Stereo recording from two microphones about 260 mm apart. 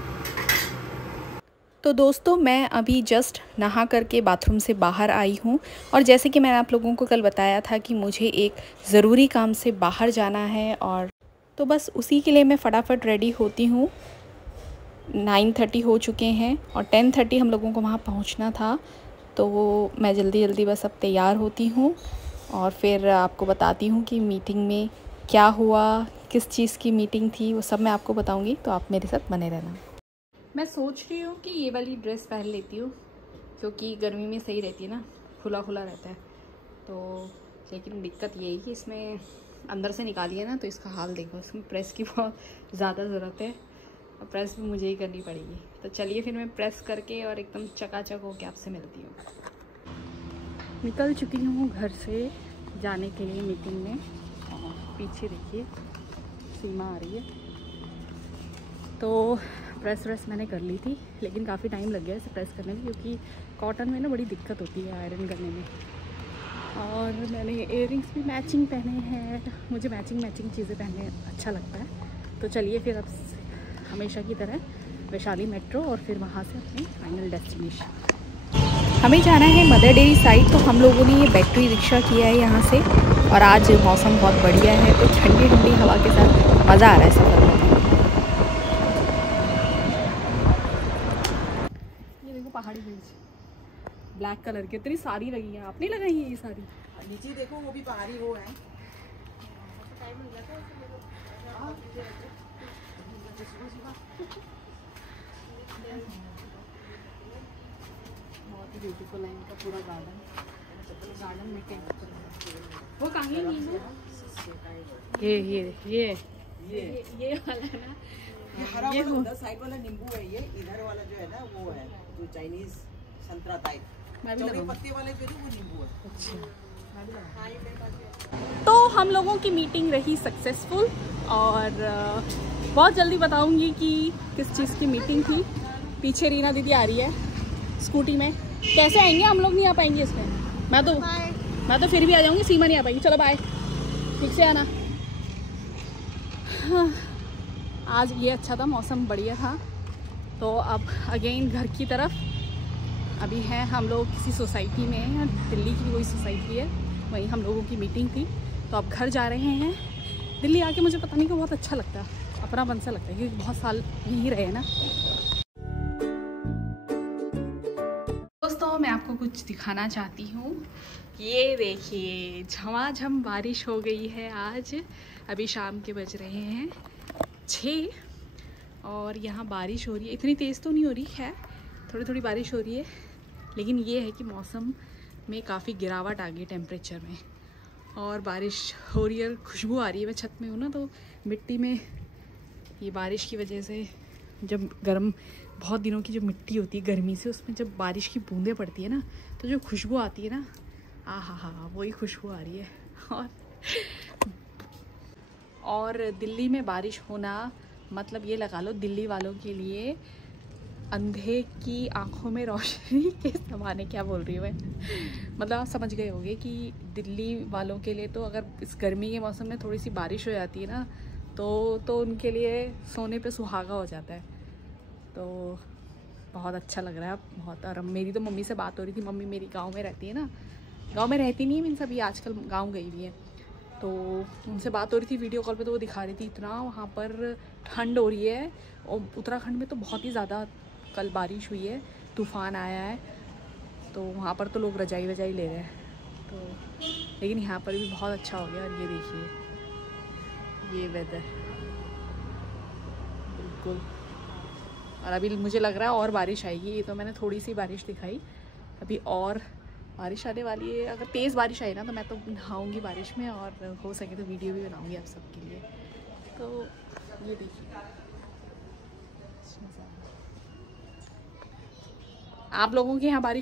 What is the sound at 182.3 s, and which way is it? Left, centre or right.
Speech, centre.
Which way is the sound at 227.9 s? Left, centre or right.
Centre.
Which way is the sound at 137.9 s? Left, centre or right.
Left.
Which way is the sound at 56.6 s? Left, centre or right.
Centre.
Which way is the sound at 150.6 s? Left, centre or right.
Centre.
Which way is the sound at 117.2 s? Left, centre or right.
Left.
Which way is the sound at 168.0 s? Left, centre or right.
Centre.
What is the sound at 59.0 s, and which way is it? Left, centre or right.
Speech, left.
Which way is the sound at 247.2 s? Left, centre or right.
Centre.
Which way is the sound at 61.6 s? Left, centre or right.
Centre.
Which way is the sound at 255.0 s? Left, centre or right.
Centre.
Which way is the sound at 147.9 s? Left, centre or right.
Centre.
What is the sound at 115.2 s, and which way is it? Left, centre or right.
Speech, centre.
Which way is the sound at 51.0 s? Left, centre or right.
Centre.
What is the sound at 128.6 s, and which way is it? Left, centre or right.
A woman's voice, centre.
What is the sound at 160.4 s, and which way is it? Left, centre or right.
A woman's voice, centre.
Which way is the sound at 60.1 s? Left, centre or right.
Centre.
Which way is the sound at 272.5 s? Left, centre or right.
Centre.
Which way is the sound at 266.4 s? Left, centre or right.
Centre.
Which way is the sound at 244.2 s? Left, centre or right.
Centre.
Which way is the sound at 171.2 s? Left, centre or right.
Centre.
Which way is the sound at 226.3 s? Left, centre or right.
Centre.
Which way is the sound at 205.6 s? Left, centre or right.
Centre.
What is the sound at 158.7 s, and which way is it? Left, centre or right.
Speech, centre.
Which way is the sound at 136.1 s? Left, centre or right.
Left.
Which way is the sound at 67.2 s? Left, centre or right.
Centre.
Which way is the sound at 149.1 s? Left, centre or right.
Centre.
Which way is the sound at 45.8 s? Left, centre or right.
Centre.